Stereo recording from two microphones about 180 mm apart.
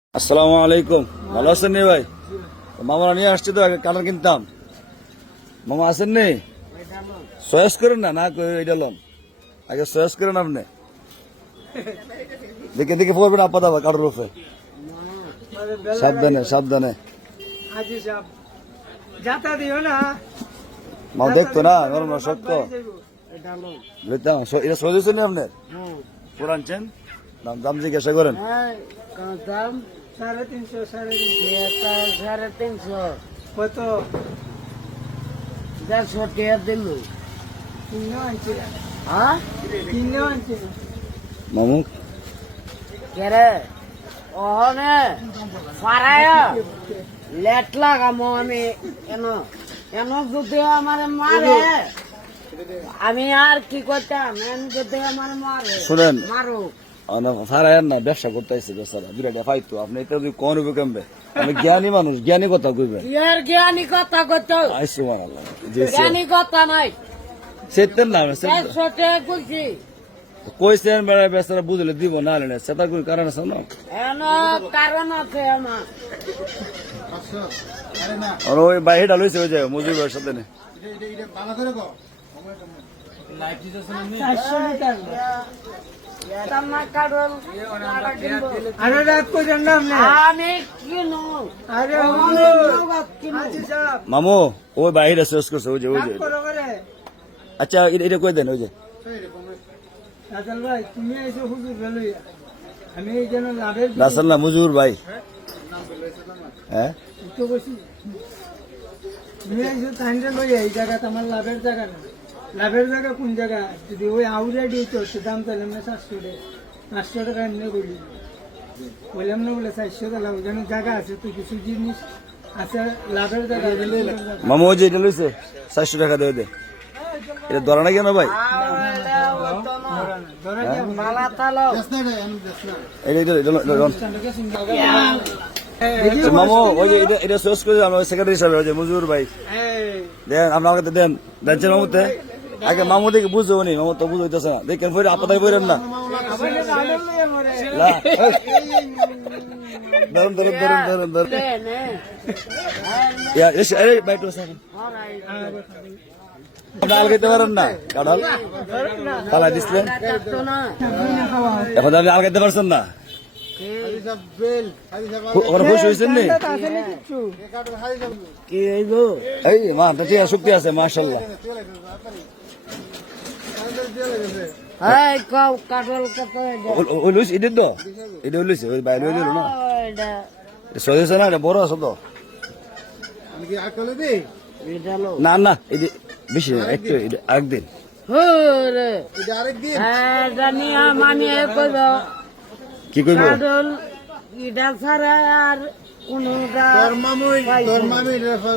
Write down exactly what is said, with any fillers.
আসসালামু আলাইকুম, ভালো আছেন নি ভাই? মামারা নিয়ে আসছে তো, আগে কালার কিনতাম। মামা আছেন নি? চয়েস করেন না, না এটা লন আগে চয়েস করেন আপনি। দেখে দেখে পড়বেন আপা দাবা কারোর রূপে, সাবধানে সাবধানে। মা দেখতো না নরম না শক্ত, এটা সহজ হয়েছে নি আপনার? পুরো আনছেন, দাম দাম জিজ্ঞাসা করেন। দাম সাড়ে তিনশো সাড়ে সাড়ে তিনশো কত? দেড়শো টাকা দিল। মামু কেরে ওহনে ফারায়া লেট লাগামো আমি, এন এন যদি আমার মারে আমি আর কি করতাম, এন যদি আমার মারে শুনেন মারো ফারায়ার না, ব্যবসা করতে আসছে বেচারা বিরাট ফাইতো। আপনি এটা যদি কোন রূপে কমবে, আমি জ্ঞানী মানুষ, জ্ঞানী কথা কইবে। জ্ঞানী কথা কইতো আইসো মারাল্লাহ, জ্ঞানী কথা নাই সেতেন না সতে কইছি কইছেন বেড়া বেচারা বুঝলে দিব না হলে সেটা কোন কারণ আছে না? এন কারণ আছে আমার। আর ওই বাইরেটা লইছে ওই যায় মুজিবের সাথে নে এটা এটা ভালো করে কো লাইভ দিতেছ না চারশো মিটার মামু ওই বাইরে শেষ করছে ওই যে ওই যে। আচ্ছা এটা কই দেন ওই যে রাসেল না মুজুর ভাই। হ্যাঁ এই জায়গা আমার লাভের জায়গা না, লাভের জায়গা কোন জায়গা? যদি ওই আউরে দিতে হচ্ছে দাম তাহলে আমরা সাতশো টাকা পাঁচশো টাকা এমনি করি বললাম না, বলে চারশো টাকা ওখানে জায়গা আছে তো কিছু জিনিস আছে লাভের জায়গা। মামু ওই যে এটা লইছে চারশো টাকা দেবে দে, এটা ধরা না কেন ভাই? মামু ওই যে এটা শেষ করে আমরা সেক্রেটারি হিসাবে ওই যে মুজিবুর ভাই দেন, আমরা আমাকে দেন দেন মামুতে আগে। মামু দেখে বুঝবো নি, মামু তো বুঝতেছে না, দেখেন ফের আপনাদের বইরেন না। ধরুন ধরুন ধরুন ধরুন ধরুন কাঁঠাল খেতে পারেন না? কাঁঠাল পালাই দিচ্ছিলেন, এখন আপনি আল খেতে পারছেন না? শক্তি আছে মাশাআল্লাহ। বড় আছে তো না? না বেশি একটু একদিন কি করবো এটা ছাড়া আর কোন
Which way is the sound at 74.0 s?
10° left (ahead or behind).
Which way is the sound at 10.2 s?
20° left (ahead or behind).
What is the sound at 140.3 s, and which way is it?
A man's voice, 20° left (ahead or behind).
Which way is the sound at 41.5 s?
45° left (ahead or behind).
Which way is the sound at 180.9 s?
50° left (ahead or behind).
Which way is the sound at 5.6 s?
35° left (ahead or behind).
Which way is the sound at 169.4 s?
30° left (ahead or behind).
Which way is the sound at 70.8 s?
50° left (ahead or behind).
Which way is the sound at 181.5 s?
30° left (ahead or behind).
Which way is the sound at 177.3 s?
60° left (ahead or behind).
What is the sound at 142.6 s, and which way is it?
A man's voice, 25° left (ahead or behind).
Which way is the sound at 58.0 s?
55° left (ahead or behind).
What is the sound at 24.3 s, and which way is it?
Speech, 65° left (ahead or behind).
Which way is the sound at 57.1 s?
35° left (ahead or behind).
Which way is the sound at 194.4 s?
20° left (ahead or behind).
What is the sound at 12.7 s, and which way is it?
A man's voice, 25° left (ahead or behind).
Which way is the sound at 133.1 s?
20° left (ahead or behind).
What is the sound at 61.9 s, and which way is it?
A man's voice, 35° left (ahead or behind).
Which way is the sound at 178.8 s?
20° left (ahead or behind).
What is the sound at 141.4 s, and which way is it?
Speech, 50° left (ahead or behind).